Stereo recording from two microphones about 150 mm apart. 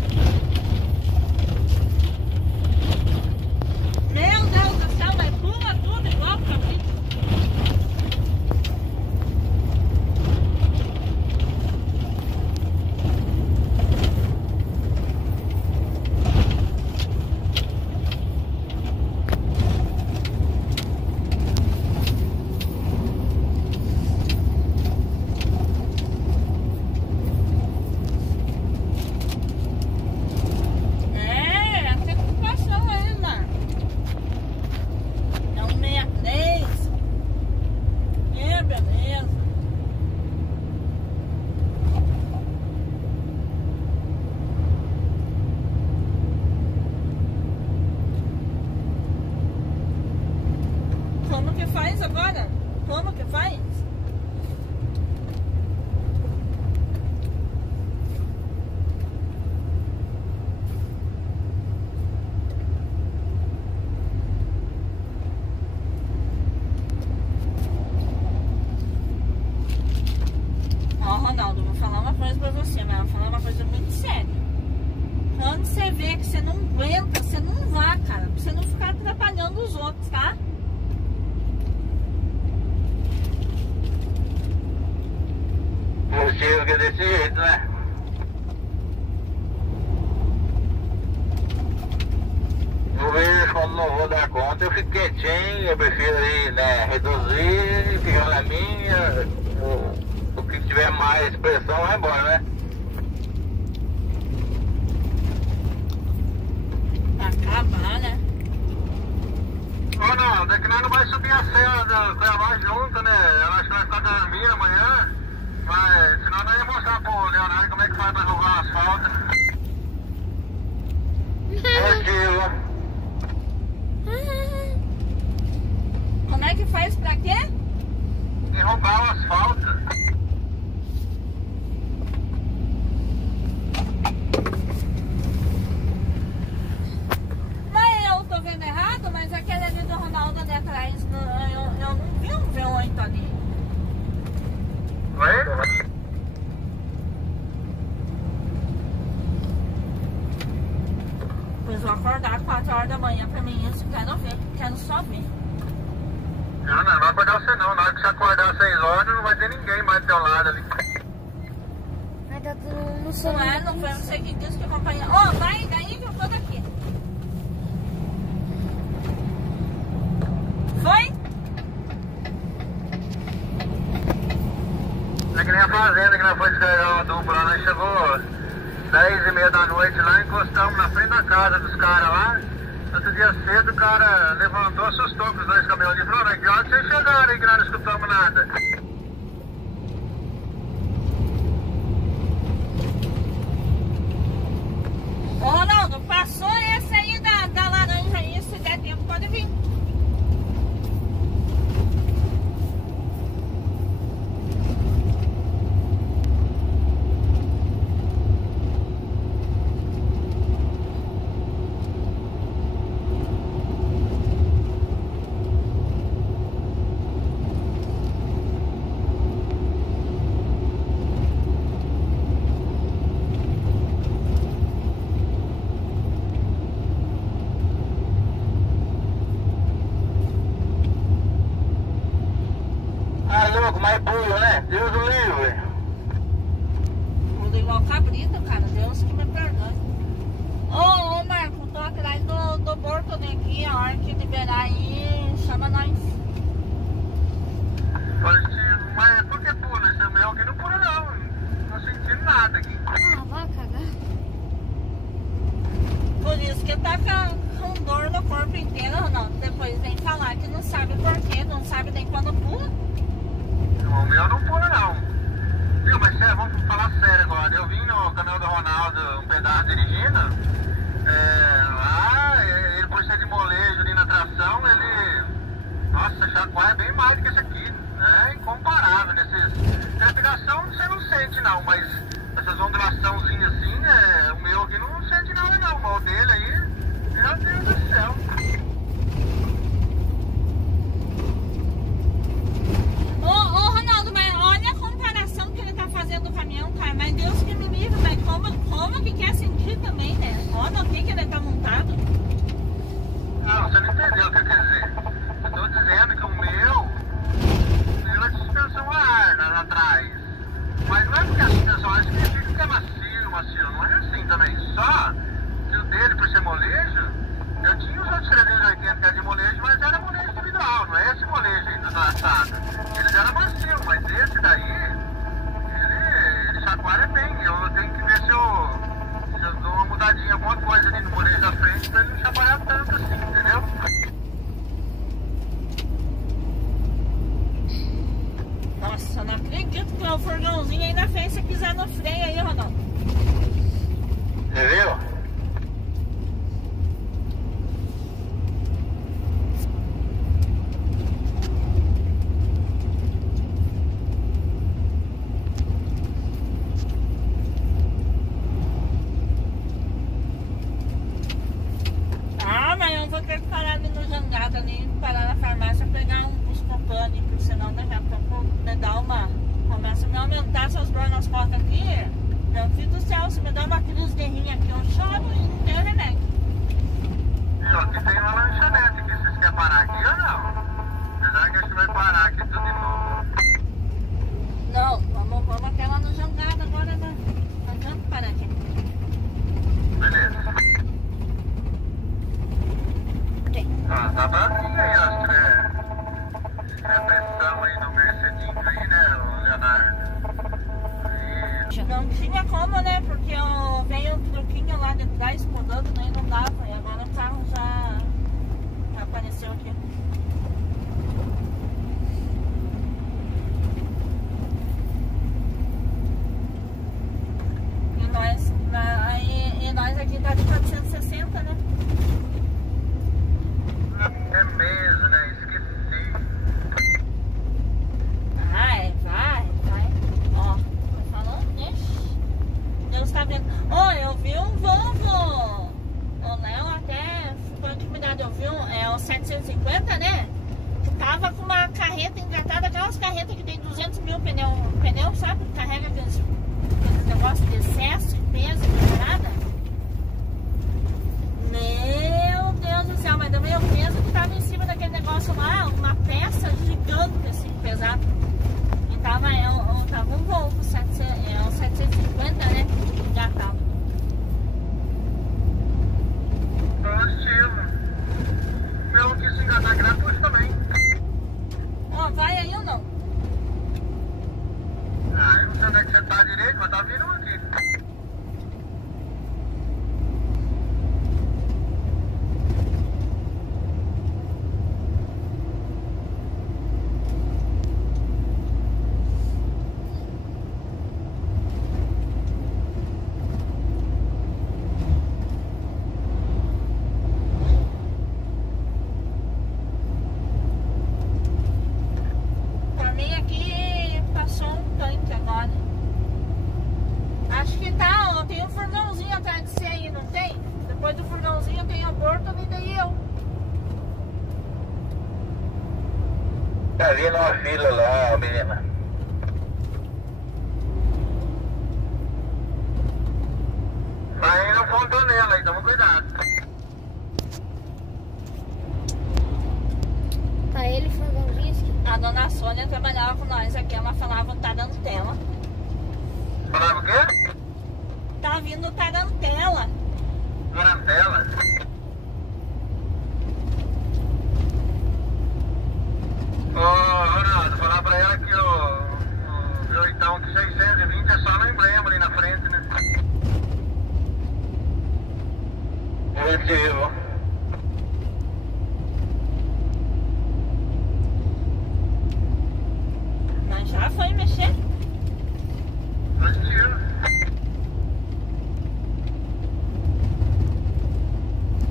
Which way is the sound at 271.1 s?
40° right (ahead or behind).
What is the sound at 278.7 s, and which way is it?
Vehicle, 45° right (ahead or behind).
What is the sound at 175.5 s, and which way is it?
Speech, 10° right (ahead or behind).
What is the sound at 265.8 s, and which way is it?
Vehicle, 45° right (ahead or behind).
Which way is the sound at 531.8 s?
50° right (ahead or behind).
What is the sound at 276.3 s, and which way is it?
Vehicle, 40° right (ahead or behind).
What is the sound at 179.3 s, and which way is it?
Speech, 20° right (ahead or behind).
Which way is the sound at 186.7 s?
5° left (ahead or behind).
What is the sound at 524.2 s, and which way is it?
Vehicle, 45° right (ahead or behind).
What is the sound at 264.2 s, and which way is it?
Vehicle, 30° right (ahead or behind).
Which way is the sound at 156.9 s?
5° right (ahead or behind).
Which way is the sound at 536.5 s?
45° right (ahead or behind).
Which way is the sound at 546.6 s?
40° right (ahead or behind).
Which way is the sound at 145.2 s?
5° left (ahead or behind).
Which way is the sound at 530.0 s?
15° right (ahead or behind).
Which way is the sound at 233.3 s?
35° right (ahead or behind).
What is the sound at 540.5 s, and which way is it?
Speech, 45° right (ahead or behind).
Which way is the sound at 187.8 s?
10° right (ahead or behind).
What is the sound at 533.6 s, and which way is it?
Speech, 45° right (ahead or behind).